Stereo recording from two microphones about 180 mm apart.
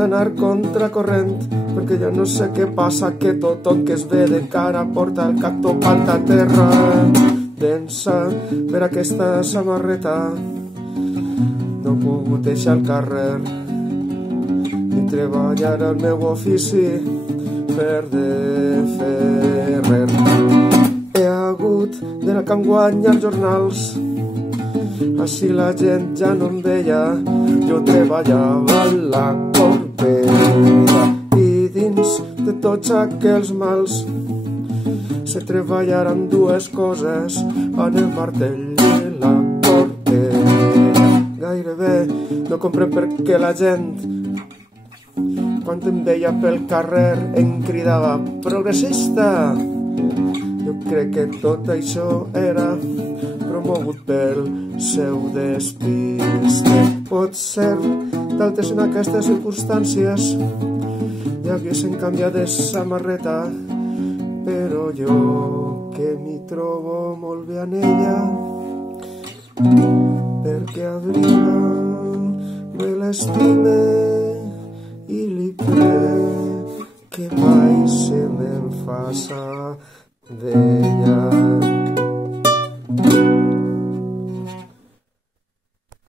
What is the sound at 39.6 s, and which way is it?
Music, 25° right (ahead or behind).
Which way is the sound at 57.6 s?
25° right (ahead or behind).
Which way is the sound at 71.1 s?
25° right (ahead or behind).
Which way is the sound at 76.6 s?
25° right (ahead or behind).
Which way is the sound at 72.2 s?
Centre (ahead or behind).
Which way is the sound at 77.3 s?
25° right (ahead or behind).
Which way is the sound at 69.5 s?
20° right (ahead or behind).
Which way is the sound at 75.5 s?
25° right (ahead or behind).